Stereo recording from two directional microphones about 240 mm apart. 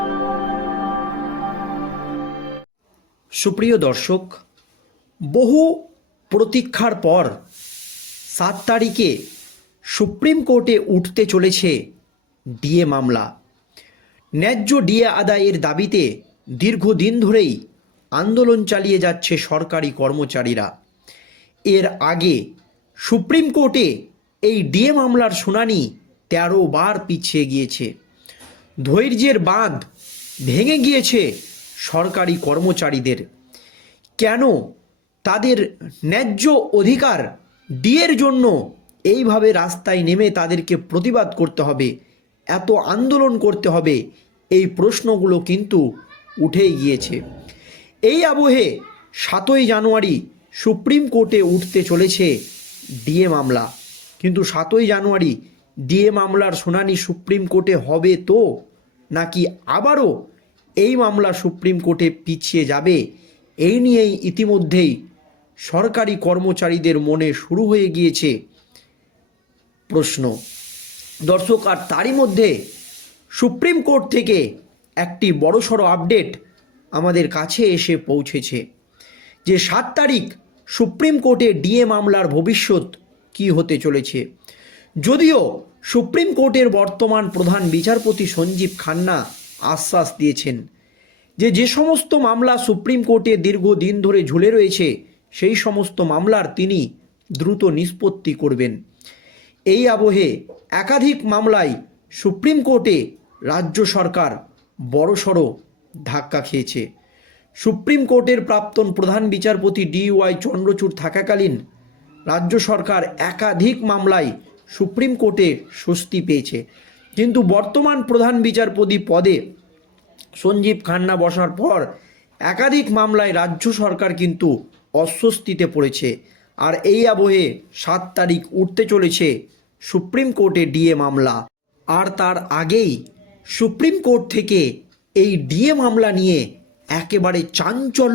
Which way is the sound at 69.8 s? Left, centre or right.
Left.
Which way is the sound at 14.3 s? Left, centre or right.
Left.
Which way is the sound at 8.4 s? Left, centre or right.
Left.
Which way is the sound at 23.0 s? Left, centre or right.
Left.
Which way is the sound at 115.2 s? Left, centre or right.
Left.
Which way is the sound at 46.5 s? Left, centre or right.
Left.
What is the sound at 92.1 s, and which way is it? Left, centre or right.
A man's voice, left.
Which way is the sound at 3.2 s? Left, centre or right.
Left.